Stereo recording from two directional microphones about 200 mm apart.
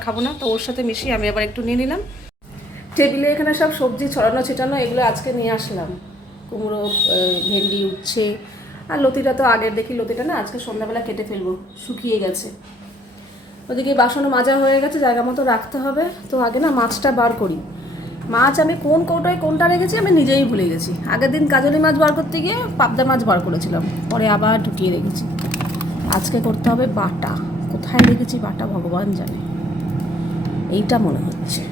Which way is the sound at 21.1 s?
15° left (ahead or behind).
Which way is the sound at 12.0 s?
15° left (ahead or behind).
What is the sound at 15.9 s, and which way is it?
A woman's voice, 20° left (ahead or behind).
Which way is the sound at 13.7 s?
20° left (ahead or behind).